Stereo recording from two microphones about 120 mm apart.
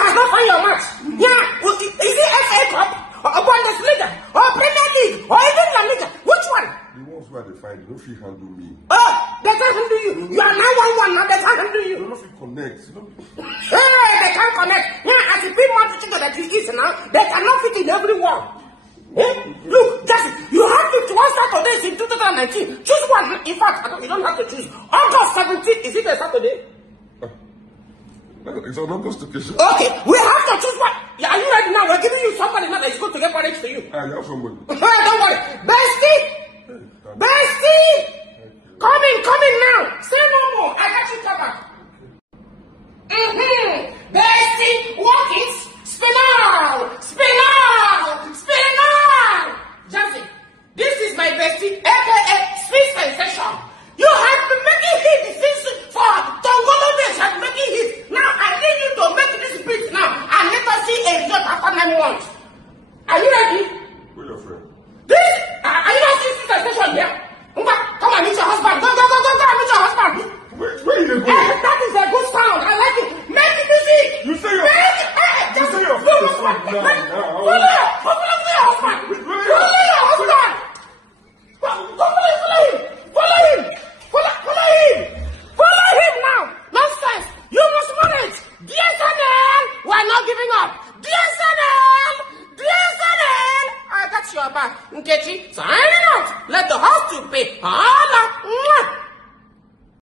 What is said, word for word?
I don't find your match. Yeah, is it F A Cup or Bundesliga or Premier League or even La Liga? Which one? The ones where they find, don't feel handle me. Oh, they can't handle you. You are nine one one now, they can't handle you. They don't feel connect. Hey, they can't connect. Yeah, as the people want to chicken that you eat now, they cannot fit in every wall. Eh? Look, Jesse, you have fifty-one Saturdays in two thousand nineteen. Choose one. In fact, I don't, you don't have to choose. August seventeenth, is it a Saturday? It's on August occasion. Okay, we have to choose one. Yeah, are you ready now? We're giving you somebody now that is going to get married to you. I have somebody. Don't worry. Bestie! Bestie! Come in, come in now. Say no more. I got you covered. Mm-hmm. Bestie, walk it. Spin out. Spin out. Spin out. Jazzy, this is my bestie, a k a. Speed Sensation. You have been making hits since for Tongolo days have been making hits. Now I need you to make this beat now and let us see a result after nine months. Are you ready? Who's your friend? This uh, are you not seeing Speed Sensation here? Come and meet your husband. Go, go, go, go, go and meet your husband. Where, where are you going? Uh, that is a good sound. I like it. Make the music. You say your make it. Uh, you say your husband. Follow your husband. Follow your husband. Go follow him. Follow him. Follow, follow him! Follow him now! Nonsense! You must manage! D S N L! We're not giving up! D S N L! D S N L! I got your back. Nkechi, signing out! Let the house to pay! Holla!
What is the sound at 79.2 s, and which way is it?
Snicker, centre (ahead or behind).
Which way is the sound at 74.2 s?
Centre (ahead or behind).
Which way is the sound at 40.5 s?
65° right (ahead or behind).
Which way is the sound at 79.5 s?
40° left (ahead or behind).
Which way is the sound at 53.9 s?
Centre (ahead or behind).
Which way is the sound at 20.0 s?
20° left (ahead or behind).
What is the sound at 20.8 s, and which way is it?
Chuckle, 15° left (ahead or behind).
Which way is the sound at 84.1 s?
30° left (ahead or behind).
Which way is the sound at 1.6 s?
20° left (ahead or behind).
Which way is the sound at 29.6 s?
35° left (ahead or behind).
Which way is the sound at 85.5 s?
20° left (ahead or behind).